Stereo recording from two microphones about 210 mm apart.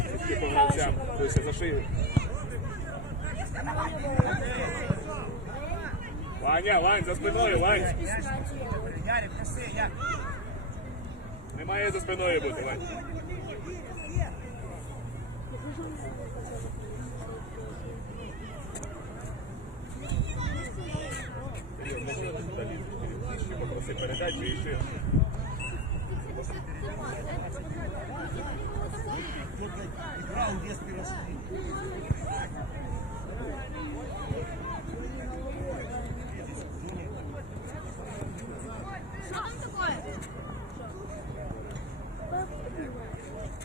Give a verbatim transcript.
Типу гравцям, лише за шию. Ваня, Вань, за спиною, Вань. Ярик, проси, Ярик. Не має за спиною бути, Вань. Попроси передачу і ще. Играл без пирожки. Что там такое?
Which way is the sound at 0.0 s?
40° right (ahead or behind).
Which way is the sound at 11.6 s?
50° left (ahead or behind).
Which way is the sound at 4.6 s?
15° right (ahead or behind).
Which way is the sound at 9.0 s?
50° right (ahead or behind).